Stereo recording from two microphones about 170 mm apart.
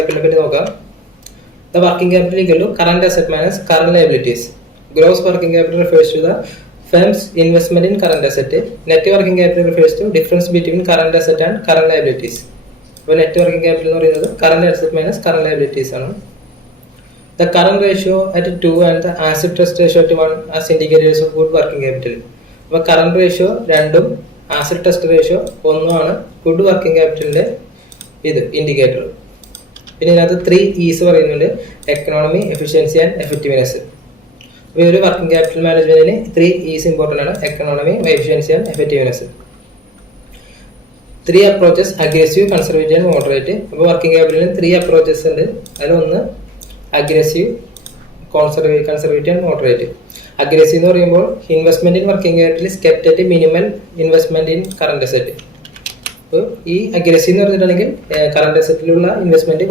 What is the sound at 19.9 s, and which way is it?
Speech, 55° right (ahead or behind).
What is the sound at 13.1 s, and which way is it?
Speech, 60° right (ahead or behind).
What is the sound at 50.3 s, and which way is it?
Speech, 55° right (ahead or behind).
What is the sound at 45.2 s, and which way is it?
Speech, 60° right (ahead or behind).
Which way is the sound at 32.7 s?
55° right (ahead or behind).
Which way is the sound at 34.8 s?
60° right (ahead or behind).